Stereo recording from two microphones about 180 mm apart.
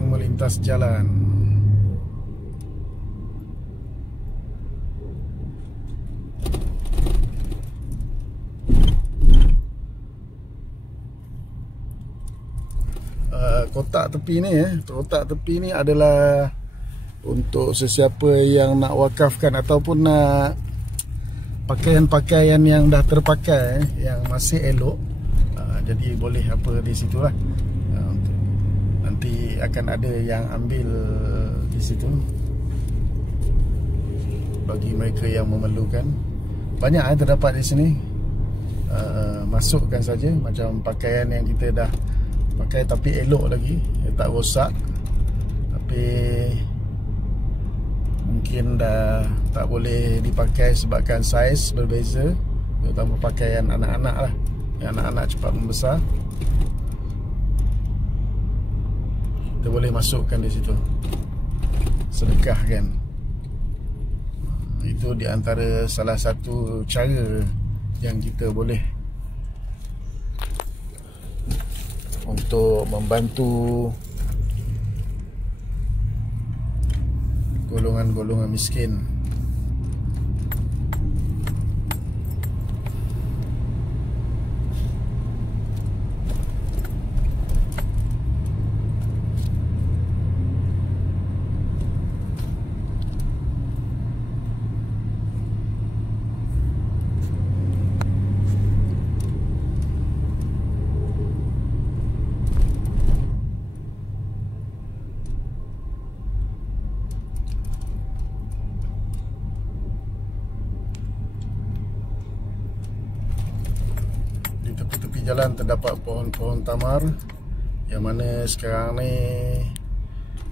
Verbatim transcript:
melintas jalan. Uh, kotak tepi ni eh, kotak tepi ni adalah untuk sesiapa yang nak wakafkan ataupun nak pakaian-pakaian yang dah terpakai eh, yang masih elok. Uh, jadi boleh apa di situ lah. Uh, nanti akan ada yang ambil di situ bagi mereka yang memerlukan. Banyak eh, terdapat di sini. Uh, masukkan saja macam pakaian yang kita dah pakai tapi elok lagi, tak rosak, tapi mungkin dah tak boleh dipakai sebabkan saiz berbeza, terutama pakaian anak-anak lah, yang anak-anak cepat membesar. Kita boleh masukkan di situ, sedekahkan. Itu di antara salah satu cara yang kita boleh untuk membantu golongan-golongan miskin. Tepi jalan terdapat pohon-pohon tamar yang mana sekarang ni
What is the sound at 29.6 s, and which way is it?
Speech, 15° right (ahead or behind).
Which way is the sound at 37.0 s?
20° right (ahead or behind).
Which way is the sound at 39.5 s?
20° right (ahead or behind).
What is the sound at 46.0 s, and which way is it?
Speech, 20° right (ahead or behind).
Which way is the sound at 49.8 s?
20° right (ahead or behind).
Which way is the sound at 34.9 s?
15° right (ahead or behind).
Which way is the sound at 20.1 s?
25° right (ahead or behind).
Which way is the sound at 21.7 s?
20° right (ahead or behind).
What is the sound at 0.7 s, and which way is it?
Speech, 5° right (ahead or behind).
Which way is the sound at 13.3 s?
20° right (ahead or behind).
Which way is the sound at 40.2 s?
20° right (ahead or behind).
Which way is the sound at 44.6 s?
10° right (ahead or behind).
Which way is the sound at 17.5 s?
30° right (ahead or behind).